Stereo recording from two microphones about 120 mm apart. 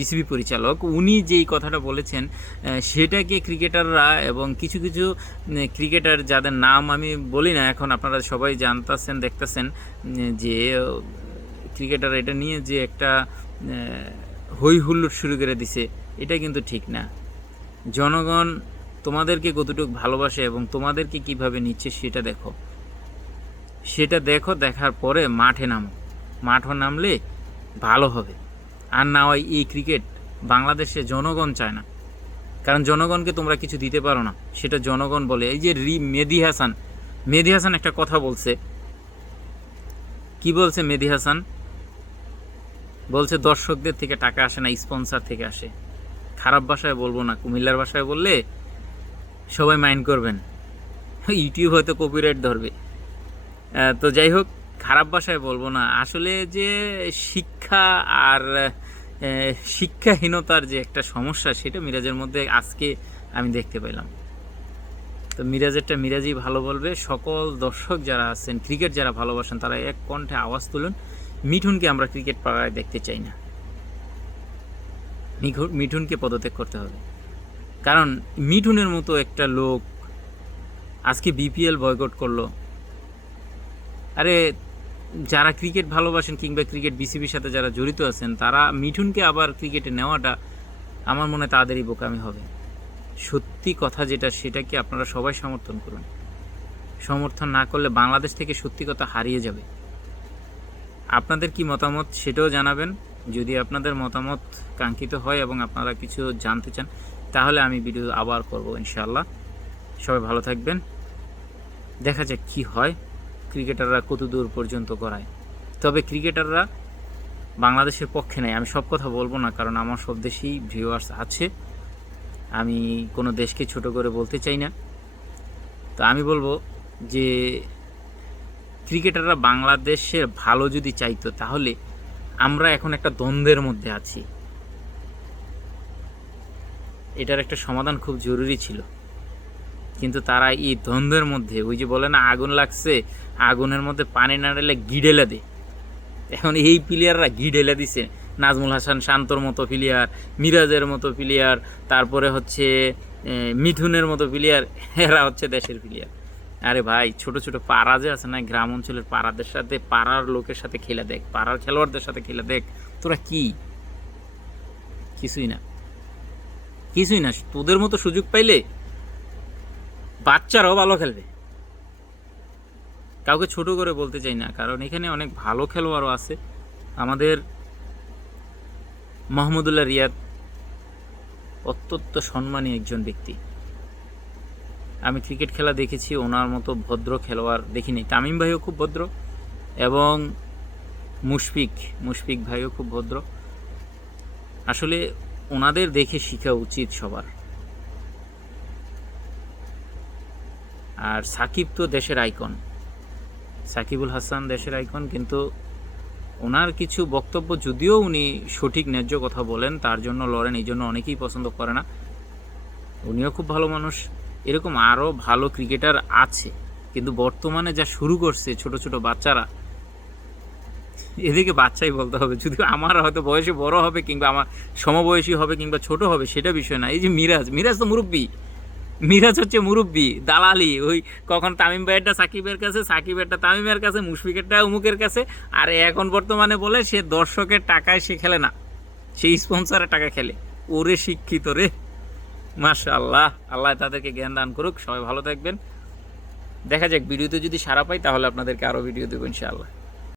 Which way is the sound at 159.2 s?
10° left (ahead or behind).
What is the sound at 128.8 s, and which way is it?
Speech, 20° left (ahead or behind).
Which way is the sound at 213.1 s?
20° left (ahead or behind).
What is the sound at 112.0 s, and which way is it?
Speech, 20° left (ahead or behind).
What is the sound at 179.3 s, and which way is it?
Speech, 15° left (ahead or behind).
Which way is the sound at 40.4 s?
20° left (ahead or behind).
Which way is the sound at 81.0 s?
15° left (ahead or behind).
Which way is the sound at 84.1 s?
20° left (ahead or behind).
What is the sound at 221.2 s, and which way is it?
Speech, 20° left (ahead or behind).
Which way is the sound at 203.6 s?
15° left (ahead or behind).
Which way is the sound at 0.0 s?
20° left (ahead or behind).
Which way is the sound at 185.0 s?
20° left (ahead or behind).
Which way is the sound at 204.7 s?
20° left (ahead or behind).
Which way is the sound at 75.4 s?
20° left (ahead or behind).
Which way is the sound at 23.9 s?
15° left (ahead or behind).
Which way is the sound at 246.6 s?
15° left (ahead or behind).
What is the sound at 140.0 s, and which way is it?
Speech, 15° left (ahead or behind).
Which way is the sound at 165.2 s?
20° left (ahead or behind).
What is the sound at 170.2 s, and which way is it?
Speech, 10° left (ahead or behind).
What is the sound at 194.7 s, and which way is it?
A man's voice, 15° left (ahead or behind).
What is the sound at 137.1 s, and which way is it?
Speech, 15° left (ahead or behind).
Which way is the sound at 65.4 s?
20° left (ahead or behind).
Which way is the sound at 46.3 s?
20° left (ahead or behind).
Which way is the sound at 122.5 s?
20° left (ahead or behind).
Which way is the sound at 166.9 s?
20° left (ahead or behind).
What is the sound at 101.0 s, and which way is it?
Speech, 15° left (ahead or behind).